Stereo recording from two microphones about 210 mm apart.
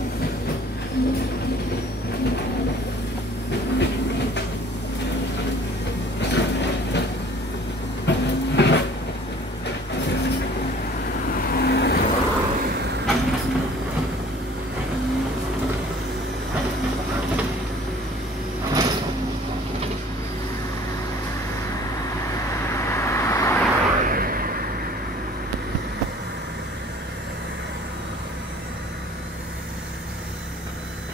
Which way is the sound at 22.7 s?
15° left (ahead or behind).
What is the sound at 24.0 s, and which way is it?
Vehicle, 45° right (ahead or behind).